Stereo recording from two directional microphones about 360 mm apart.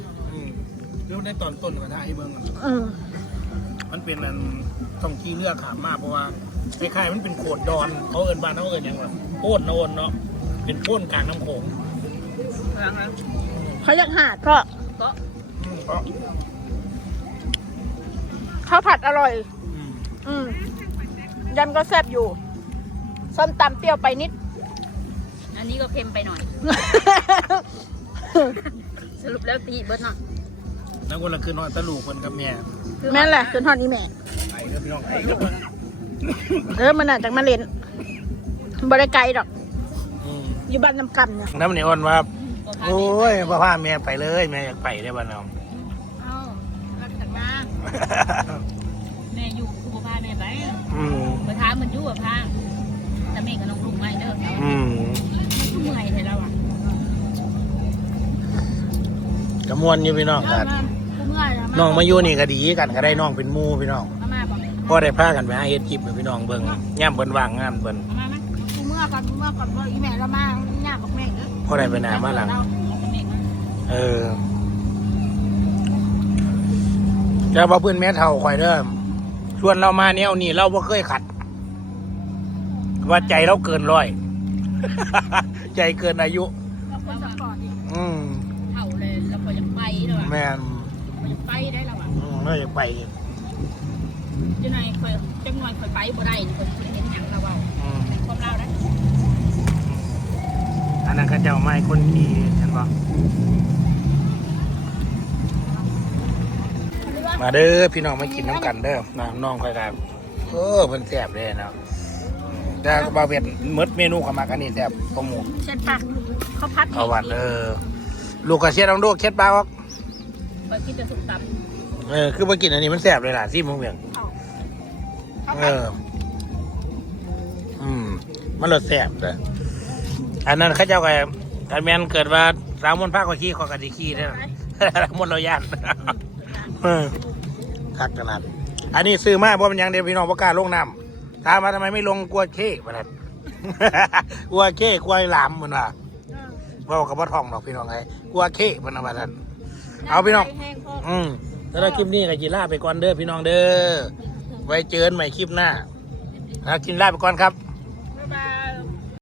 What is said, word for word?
เรื่องในตอนต้นก็ได้ให้เบิ่งมันเป็นอันต้องขี่เรือขามมาเพราะว่าคล้ายๆมันเป็นโขดดอนเขาเอิญบ้านเขาเอิญอย่างแบบโป้นโนนเนาะเป็นโป้นกลางน้ำโขงเขาเรียกหาดเพราะเพราะข้าวผัดอร่อยอืมยำก็แซ่บอยู่ส้มตำเปรี้ยวไปนิดอันนี้ก็เค็มไปหน่อยสรุปแล้วตีเบิร์ดเนาะแล้วคนละคืนนอนตะลูกคนกับแม่แม่แหละคืนนอนนี่แม่ไอ้ก็พี่น้องไอ้ก็เออมันอาจจะมาเล่นบริไกลดอกอยู่บ้านน้ำกันเนี่ยน้ำเหนียวอ่อนว่าโอ้ยพ่อพาแม่ไปเลยแม่อยากไปได้บ้านน้องเอารักจากมาแม่อยู่คือพ่อพาแม่ไปพ่อท้ามันอยู่กับพาแต่แม่กับน้องลุงไม่เด้ออืมมันเมื่อยใช่แล้วอ่ะกระมวลอยู่พี่น้องกันน้องมาอยู่นี่ก็ดีกันก็ได้น้องเป็นมูพี่น้องพ่อได้พากันไปหาเฮ็ดคลิปพี่น้องเบิ่งย่ำเบิ่นว่างงานเบิ่นเมื่อก่อนเมื่อก่อนพ่ออีแม่เรามาย่าบอกแม่พ่อได้ไปหนามาหลังเออจะว่าเพื่อนแม่เท่าคอยเด้อชวนเรามาเนี้ยนี่เราบ่เคยขัดว่าใจเราเกินร้อยใจเกินอายุอืมเท่าเลยเราก็ยังไปเลยแม่ยังไปได้แล้วอ่ะเรายังไปจะไหนคอยจังหวะคอยไปบ่ได้คนเห็นอย่างเราเอาความเราได้อันนั้นก็เจ้าไม้คนขี่เห็นป่ะมาเด้อพี่น้องมากินน้ำกันเด้อน้ำน้องคอยกันเออมันแซ่บเลยนะแต่บาเวียดมดเมนูขมักอันนี้แซ่บกระหมูเช็ดปากข้าวผัดข้าวผัดเออลูกกระเชียดลองดูเช็ดปากวักไปกินจะสุกตำเออคือมากินอันนี้มันแซ่บเลยล่ะซี่มึงเวียงเอออืมมันรสแซ่บเลยอันนั้นข้าเจ้าไก่แต่แมนเกิดว่าสาวมนภาคกว่าขี้ขอกระดิขี้ได้สาวมนเราย่านคักขนาดอันนี้ซื้อมาเพราะมันยังเดียวพี่น้องประกาศลงน้ำถามมาทำไมไม่ลงกลัวเค้กมันกลัวเค้กกลัวหลามมันว่ะว่ากับว่าทองหรอกพี่น้องไงกลัวเค้กมันอะไรนั่นเอาพี่น้องอืมแล้วคลิปนี้กับจีล่าไปก่อนเด้อพี่น้องเด้อไว้เจอกันใหม่คลิปหน้าแล้วกินลาไปก่อนครับ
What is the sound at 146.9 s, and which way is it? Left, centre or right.
A man's voice, centre.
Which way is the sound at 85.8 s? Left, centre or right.
Centre.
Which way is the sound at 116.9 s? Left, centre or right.
Centre.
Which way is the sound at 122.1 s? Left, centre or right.
Centre.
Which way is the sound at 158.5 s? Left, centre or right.
Left.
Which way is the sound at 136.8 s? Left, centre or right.
Centre.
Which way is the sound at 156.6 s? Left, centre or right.
Centre.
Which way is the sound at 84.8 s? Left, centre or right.
Centre.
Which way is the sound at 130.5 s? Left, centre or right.
Centre.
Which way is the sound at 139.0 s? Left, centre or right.
Centre.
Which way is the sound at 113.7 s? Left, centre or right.
Centre.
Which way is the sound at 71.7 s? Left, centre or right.
Centre.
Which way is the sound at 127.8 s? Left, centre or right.
Centre.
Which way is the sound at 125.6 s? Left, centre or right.
Centre.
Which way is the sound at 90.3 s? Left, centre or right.
Centre.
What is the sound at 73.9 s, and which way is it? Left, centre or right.
A man's voice, centre.